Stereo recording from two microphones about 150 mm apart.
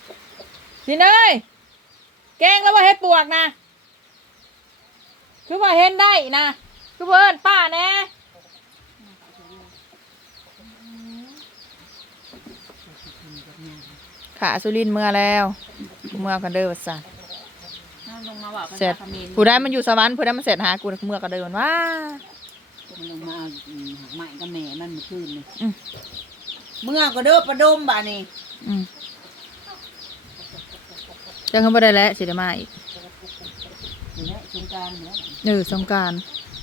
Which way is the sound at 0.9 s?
65° right (ahead or behind).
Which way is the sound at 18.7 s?
10° right (ahead or behind).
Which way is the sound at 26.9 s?
35° right (ahead or behind).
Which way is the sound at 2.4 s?
60° right (ahead or behind).